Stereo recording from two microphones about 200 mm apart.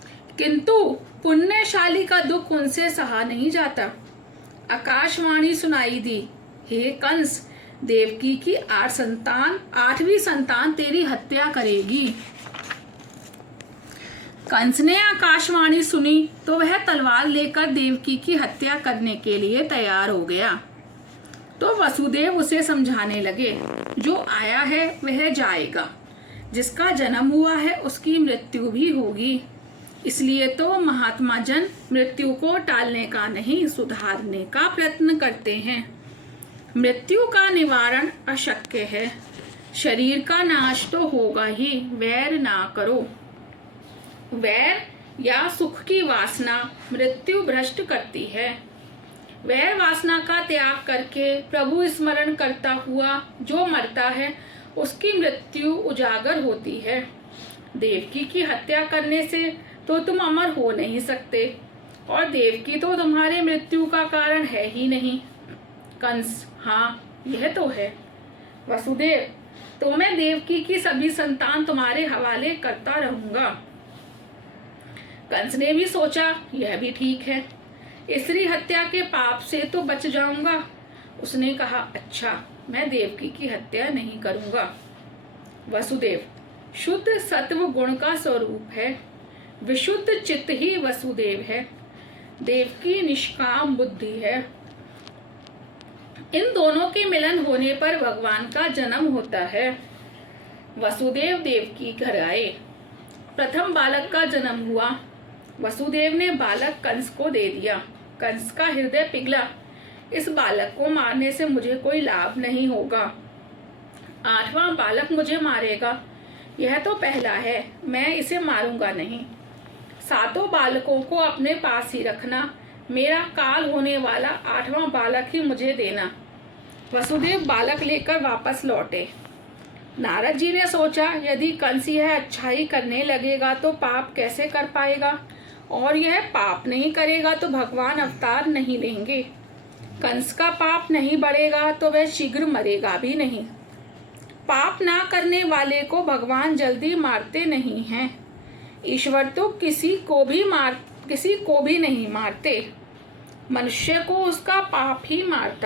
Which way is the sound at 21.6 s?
75° right (ahead or behind).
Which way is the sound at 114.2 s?
75° right (ahead or behind).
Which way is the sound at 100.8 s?
65° right (ahead or behind).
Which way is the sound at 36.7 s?
65° right (ahead or behind).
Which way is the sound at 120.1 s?
70° right (ahead or behind).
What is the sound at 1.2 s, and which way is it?
Speech, 65° right (ahead or behind).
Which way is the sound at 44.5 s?
70° right (ahead or behind).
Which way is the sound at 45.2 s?
70° right (ahead or behind).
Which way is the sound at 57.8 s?
80° right.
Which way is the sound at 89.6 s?
70° right (ahead or behind).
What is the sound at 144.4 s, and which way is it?
A woman's voice, 65° right (ahead or behind).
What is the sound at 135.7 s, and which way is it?
A woman's voice, 65° right (ahead or behind).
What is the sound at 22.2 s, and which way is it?
A woman's voice, 65° right (ahead or behind).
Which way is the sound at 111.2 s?
75° right (ahead or behind).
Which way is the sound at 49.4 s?
70° right (ahead or behind).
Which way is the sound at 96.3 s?
70° right (ahead or behind).